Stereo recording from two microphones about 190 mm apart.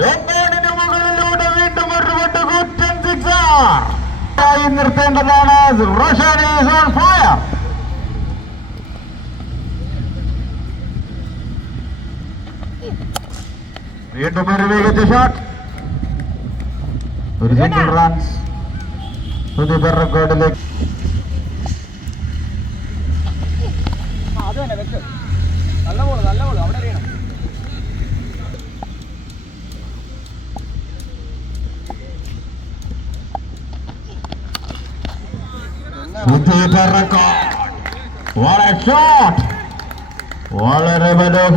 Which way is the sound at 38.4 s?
35° left (ahead or behind).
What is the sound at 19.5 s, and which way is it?
A man's voice, 20° left (ahead or behind).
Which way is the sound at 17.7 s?
Centre (ahead or behind).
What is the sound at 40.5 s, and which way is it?
Speech, 25° left (ahead or behind).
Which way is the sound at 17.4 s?
20° left (ahead or behind).